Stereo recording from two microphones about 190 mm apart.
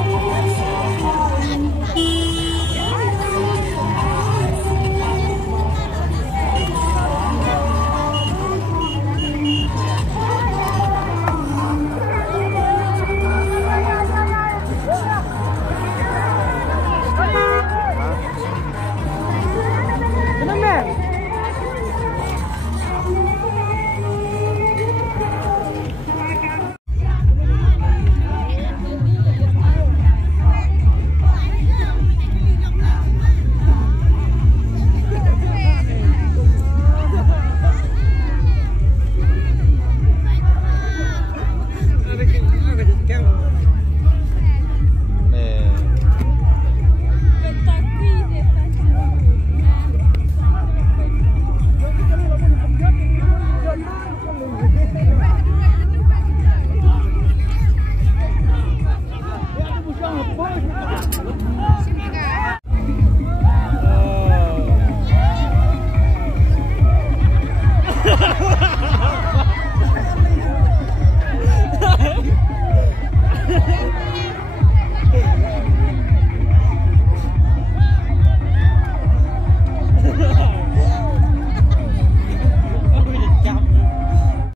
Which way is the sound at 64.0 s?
50° right (ahead or behind).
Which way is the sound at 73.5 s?
45° right (ahead or behind).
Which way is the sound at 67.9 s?
40° right (ahead or behind).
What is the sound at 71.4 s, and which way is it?
Music, 40° right (ahead or behind).